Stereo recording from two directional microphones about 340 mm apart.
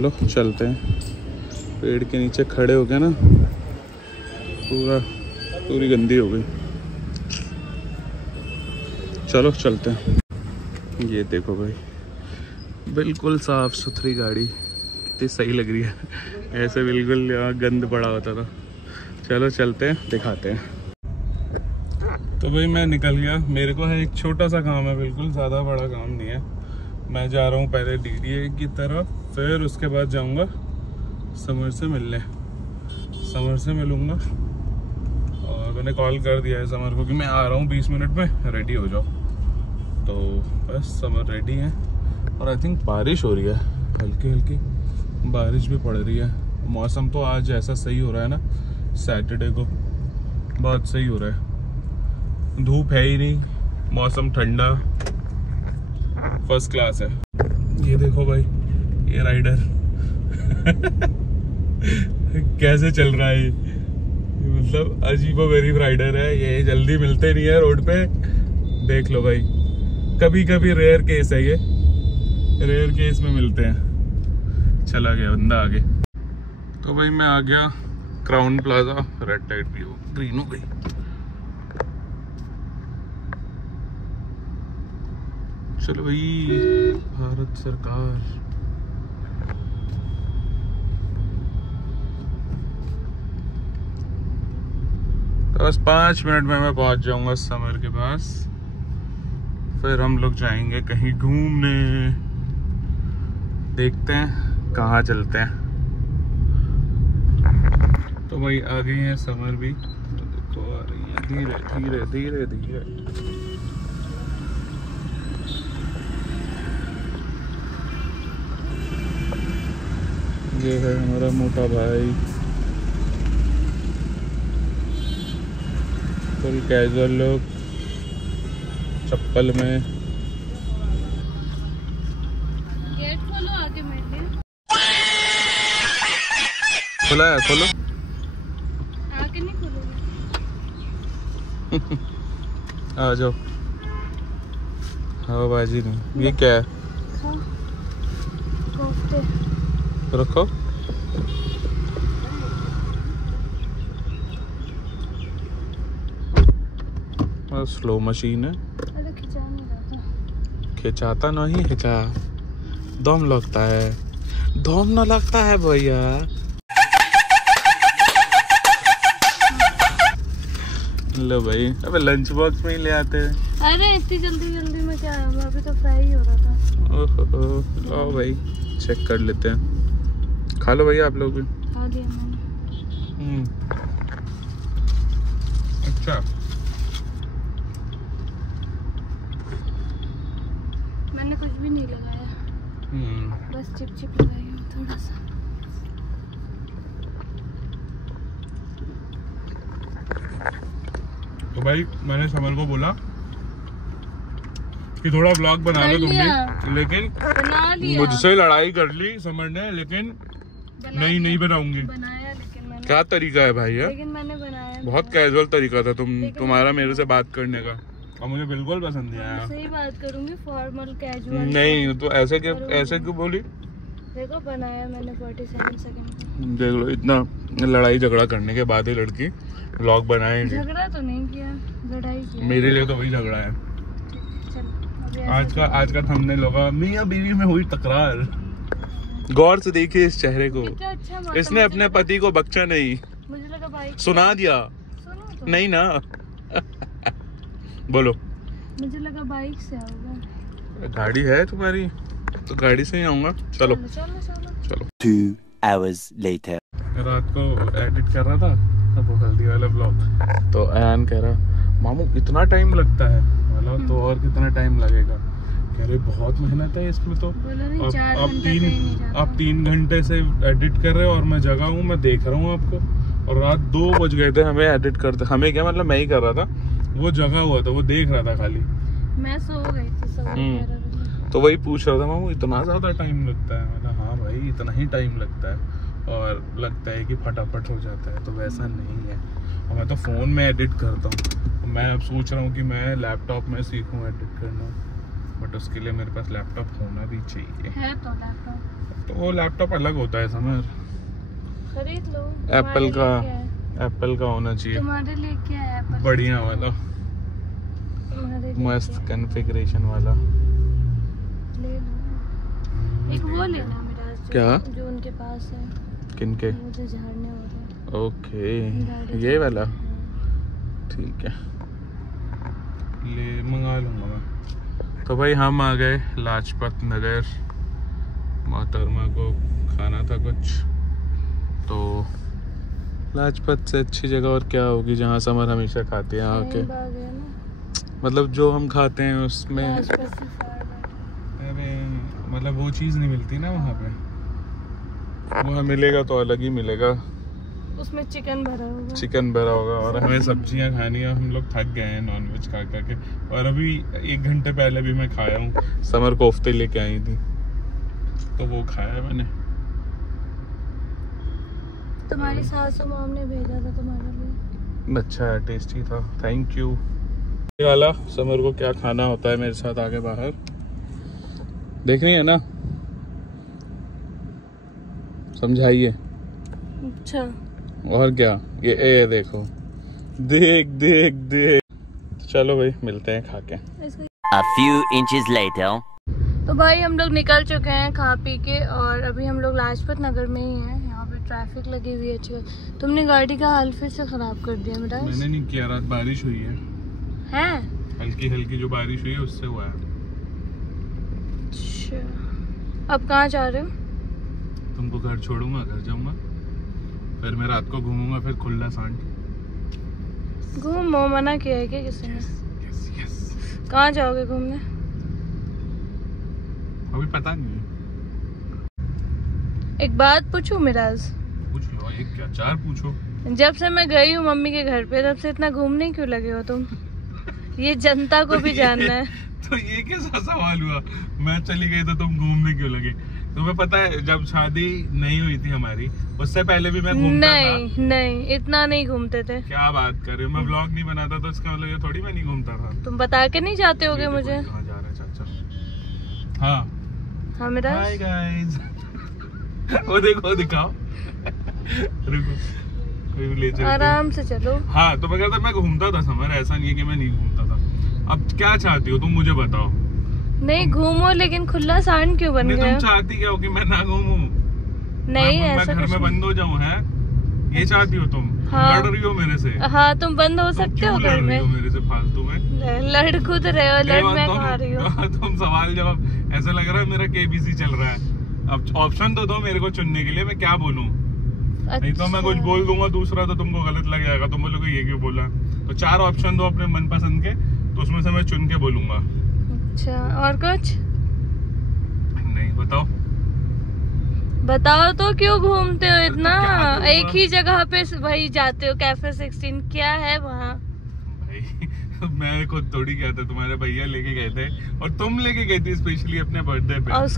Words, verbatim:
लो चलते हैं। पेड़ के नीचे खड़े हो गए ना, पूरा पूरी गंदी हो गई। चलो चलते हैं। ये देखो भाई, बिल्कुल साफ़ सुथरी गाड़ी, कितनी सही लग रही है। ऐसे बिल्कुल यहाँ गंद पड़ा होता था। चलो चलते हैं, दिखाते हैं। तो भाई मैं निकल गया। मेरे को है एक छोटा सा काम है, बिल्कुल ज़्यादा बड़ा काम नहीं है। मैं जा रहा हूँ पहले डी डी ए की तरफ, फिर उसके बाद जाऊँगा समर से मिलने। समर से मिलूँगा और मैंने कॉल कर दिया है समर को कि मैं आ रहा हूँ बीस मिनट में, रेडी हो जाओ। तो बस समर रेडी है। और आई थिंक बारिश हो रही है, हल्की हल्की बारिश भी पड़ रही है। मौसम तो आज ऐसा सही हो रहा है ना, सैटरडे को बहुत सही हो रहा है। धूप है ही नहीं, मौसम ठंडा, फर्स्ट क्लास है। ये देखो भाई, ये राइडर कैसे चल रहा है। मतलब अजीबोगरीब राइडर है ये, जल्दी मिलते नहीं है रोड पे। देख लो भाई, कभी कभी रेयर केस है, ये रेयर केस में मिलते हैं। चला गया बंदा आगे। तो भाई मैं आ गया क्राउन प्लाजा। रेड लाइट भी हो ग्रीन हो गई। चलो भाई, भारत सरकार। तो बस पाँच मिनट में मैं पहुंच जाऊंगा समर के पास। फिर हम लोग जाएंगे कहीं घूमने। देखते हैं कहाँ चलते हैं। तो भाई आ गई है समर भी, तो देखो आ रही है धीरे धीरे धीरे धीरे। ये है हमारा मोटा भाई, फुल कैजुअल लुक, चप्पल में। गेट खोलो आगे मेरे। खुला है, खोलो। आगे नहीं खोलोगे। आ जाओ। हाँ बाजी नहीं। ये क्या है? रखो। स्लो मशीन है। अरे खिंचा नहीं रहता। खिंचाता नहीं, खिंचा दम लगता है। दम ना लगता है भैया। लो भाई, अबे लंच बॉक्स में ही ले आते हैं। अरे इतनी जल्दी जल्दी में क्या है, अभी तो फ्राई ही हो रहा था। ओहो, लो भाई चेक कर लेते हैं। खा लो भैया आप लोग भी। खा लिया मैंने। अच्छा, मैंने कुछ भी नहीं लगाया, बस चिप चिप लगाई हूँ थोड़ा सा। तो भाई मैंने समर को बोला कि थोड़ा ब्लॉग बना लो तुम भी, लेकिन मुझसे लड़ाई कर ली समर ने। लेकिन नहीं नहीं बनाऊंगी। बनाया लेकिन मैंने। क्या तरीका है भाई, है लेकिन मैंने बनाया। बहुत कैजुअल तरीका था तुम तुम्हारा मेरे से बात करने का, और मुझे बिल्कुल पसंद नहीं आया। सही बात करूंगी, फॉर्मल कैजुअल नहीं। तो ऐसे क्यों ऐसे क्यों बोली? देखो बनाया मैंने सैंतालीस सेकंड। देख लो, इतना लड़ाई झगड़ा करने के बाद ही लड़की व्लॉग बनाए। झगड़ा तो नहीं किया, लड़ाई किया। मेरे लिए तो वही झगड़ा है। आज का आज का थंबनेल होगा मियां बीवी में हुई तकरार। गौर से देखिए इस चेहरे को। अच्छा, इसने अपने पति को बख्शा नहीं। मुझे लगा भाई सुना दिया। तो। नहीं ना। बोलो। मुझे लगा बाइक से आओगे। गाड़ी है तुम्हारी तो गाड़ी से ही आऊंगा। चलो, चलो, चलो। चलो two hours later. रात को एडिट कर रहा था अब वो हल्दी वाला ब्लॉग, तो अयान कह रहा मामू इतना टाइम लगता है, मतलब तो और कितना टाइम लगेगा, कह रहे बहुत मेहनत है इसमें तो। अब आप तीन आप तीन घंटे से एडिट कर रहे हो और मैं जगह हूँ, मैं देख रहा हूँ आपको, और रात दो बज गए थे हमें एडिट करते, हमें क्या मतलब मैं ही कर रहा था, वो जगह हुआ था, वो देख रहा था खाली, मैं सो गई थी सो। तो वही पूछ रहा था मामू इतना ज्यादा टाइम लगता है, मतलब हाँ भाई इतना ही टाइम लगता है, और लगता है कि फटाफट हो जाता है, तो वैसा नहीं है। और मैं तो फ़ोन में एडिट करता हूँ, मैं अब सोच रहा हूँ कि मैं लैपटॉप में सीखूँ एडिट करना, बट उसके लिए मेरे पास लैपटॉप होना भी चाहिए। है तो लैपटॉप, तो वो लैपटॉप अलग होता है समझ, खरीद लो एप्पल का, एप्पल का होना चाहिए तुम्हारे लिए। क्या है एप्पल बढ़िया वाला मस्त कॉन्फ़िगरेशन वाला ले लो। एक वो लेना मेरा क्या जो उनके पास है, किनके मुझे झाड़ने वाला। ओके ये वाला ठीक है, ले मंगा लूंगा मैं। तो भाई हम आ गए लाजपत नगर, मोहतरमा को खाना था कुछ, तो लाजपत से अच्छी जगह और क्या होगी जहाँ समर हमेशा खाते हैं आके, मतलब जो हम खाते हैं उसमें मतलब वो चीज़ नहीं मिलती ना वहाँ पे, वहाँ मिलेगा तो अलग ही मिलेगा, उसमें चिकन भरा होगा, चिकन भरा होगा और हमें सब्जियां खानी है। हम लोग थक गए हैं नॉनवेज खा खा के, और अभी एक घंटे पहले भी मैं खाया हूँ, समर कोफ्ते लेके आई थी तो वो खाया मैंने। तुम्हारी सासू मॉम ने भेजा था तुम्हारे लिए, अच्छा है टेस्टी था, थैंक यू। वाला समर को क्या खाना होता है मेरे साथ आगे बाहर देखनी है ना, समझाइए। अच्छा और क्या, ये ए देखो, देख देख देख। चलो भाई मिलते हैं खा के। A few inches later. तो भाई हम लोग निकल चुके हैं खा पी के, और अभी हम लोग लाजपत नगर में ही हैं। यहाँ पे ट्रैफिक लगी हुई है अच्छी। तुमने गाड़ी का हाल फिर से खराब कर दिया मेरा। मैंने नहीं किया, रात बारिश हुई है, हैं? हल्की हल्की जो बारिश हुई है उससे हुआ है। अच्छा अब कहाँ जा रहे हो? तुमको घर छोड़ूंगा, घर जाऊंगा, फिर मैं रात को घूमूंगा, फिर खुला सांड घूमो। मना किया है क्या किसी ने? yes, yes, yes. कहाँ जाओगे घूमने? अभी पता नहीं। एक बात पूछूं मिराज? पूछ लो, एक क्या चार पूछो। जब से मैं गई हूँ मम्मी के घर पे, तब से इतना घूमने क्यों लगे हो तुम? ये जनता को तो भी जानना है। तो ये कैसा सवाल हुआ? मैं चली गई तो तुम घूमने क्यों लगे? तुम्हें पता है जब शादी नहीं हुई थी हमारी, उससे पहले भी मैं घूमता था। नहीं नहीं इतना नहीं घूमते थे। क्या बात कर रहे हो? मैं व्लॉग नहीं बनाता तो इसका मतलब ये थोड़ी मैं नहीं घूमता था। तुम बता के नहीं जाते होगे मुझे। कहाँ जा रहे चाचा? हाँ हाँ मेरा हाय गाइस। वो देखो दिखाओ। रुको ले चलते, आराम से चलो। हाँ तो मैं कहता मैं घूमता था समर, ऐसा नहीं है कि मैं नहीं घूमता था। अब क्या चाहती हो तुम मुझे बताओ? नहीं घूमो, लेकिन खुला सांड क्यों बन गया? तुम चाहती क्या हो कि मैं ना घूमूं? नहीं मैं, ऐसा मैं घर में बंद हो जाऊं है? ये चाहती हो तुम? हाँ, लड़ रही हो मेरे से? हाँ तुम बंद हो सकते हो घर में। मेरे से फालतू में लड़ कूद रहे हो, लड़ मैं खा रही हूँ। तुम सवाल जवाब ऐसा लग रहा है मेरा केबीसी चल रहा है। अब ऑप्शन तो दो मेरे को चुनने के लिए, मैं क्या बोलूं? अच्छा। नहीं तो मैं कुछ बोल दूंगा दूसरा तो तुमको गलत लग जाएगा, तुम बोलोगे ये क्यों बोला। तो चार ऑप्शन दो अपने मनपसंद के, तो उसमें से मैं चुन के बोलूंगा। अच्छा और कुछ नहीं? बताओ बताओ तो क्यों घूमते हो इतना? तो एक ही जगह पे भाई जाते हो, कैफे सिक्सटीन क्या है वहाँ? भाई मैं खुद थोड़ी गया था, तुम्हारे भैया लेके गए थे और तुम लेके गई थी स्पेशली अपने बर्थडे पे।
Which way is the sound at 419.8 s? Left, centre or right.
Centre.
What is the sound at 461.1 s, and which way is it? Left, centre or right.
Speech, centre.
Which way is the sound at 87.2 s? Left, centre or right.
Right.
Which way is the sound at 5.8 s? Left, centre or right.
Centre.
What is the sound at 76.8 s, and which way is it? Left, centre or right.
Speech, centre.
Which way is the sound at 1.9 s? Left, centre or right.
Centre.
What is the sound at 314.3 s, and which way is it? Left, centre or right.
Speech, left.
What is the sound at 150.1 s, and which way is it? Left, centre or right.
Speech, centre.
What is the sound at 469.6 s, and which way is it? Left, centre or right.
Speech, centre.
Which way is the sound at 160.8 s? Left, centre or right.
Centre.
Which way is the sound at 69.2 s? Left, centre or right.
Centre.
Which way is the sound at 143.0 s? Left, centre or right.
Centre.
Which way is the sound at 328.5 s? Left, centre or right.
Centre.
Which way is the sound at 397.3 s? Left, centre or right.
Centre.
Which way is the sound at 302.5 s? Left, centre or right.
Centre.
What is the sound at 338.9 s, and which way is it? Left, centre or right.
Speech, left.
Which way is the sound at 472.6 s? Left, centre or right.
Centre.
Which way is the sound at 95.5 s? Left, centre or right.
Centre.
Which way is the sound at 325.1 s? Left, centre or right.
Centre.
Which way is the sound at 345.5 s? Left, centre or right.
Left.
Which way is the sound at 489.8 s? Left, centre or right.
Centre.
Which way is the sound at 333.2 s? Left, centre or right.
Centre.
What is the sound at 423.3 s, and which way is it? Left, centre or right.
Speech, centre.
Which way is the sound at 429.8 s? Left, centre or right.
Left.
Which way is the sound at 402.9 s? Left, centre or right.
Centre.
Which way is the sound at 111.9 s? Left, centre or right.
Centre.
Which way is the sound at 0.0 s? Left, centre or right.
Centre.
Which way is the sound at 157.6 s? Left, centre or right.
Centre.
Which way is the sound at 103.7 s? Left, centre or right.
Centre.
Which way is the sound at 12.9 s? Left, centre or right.
Centre.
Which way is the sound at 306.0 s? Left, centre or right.
Centre.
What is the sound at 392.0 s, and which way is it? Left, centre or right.
A woman's voice, centre.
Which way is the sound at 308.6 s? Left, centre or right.
Centre.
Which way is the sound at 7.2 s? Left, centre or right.
Centre.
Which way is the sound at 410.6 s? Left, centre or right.
Centre.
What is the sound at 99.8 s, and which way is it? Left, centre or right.
Speech, centre.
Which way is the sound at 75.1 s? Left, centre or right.
Centre.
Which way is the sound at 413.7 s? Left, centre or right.
Centre.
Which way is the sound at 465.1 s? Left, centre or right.
Centre.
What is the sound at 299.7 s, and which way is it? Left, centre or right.
Speech, centre.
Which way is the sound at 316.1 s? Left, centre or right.
Centre.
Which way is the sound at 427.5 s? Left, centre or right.
Centre.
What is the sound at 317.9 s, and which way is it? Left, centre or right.
Speech, centre.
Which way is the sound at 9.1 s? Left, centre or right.
Centre.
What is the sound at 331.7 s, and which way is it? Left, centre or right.
Speech, centre.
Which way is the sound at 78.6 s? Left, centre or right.
Centre.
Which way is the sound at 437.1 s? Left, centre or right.
Centre.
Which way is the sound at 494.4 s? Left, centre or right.
Centre.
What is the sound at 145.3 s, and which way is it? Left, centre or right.
Speech, centre.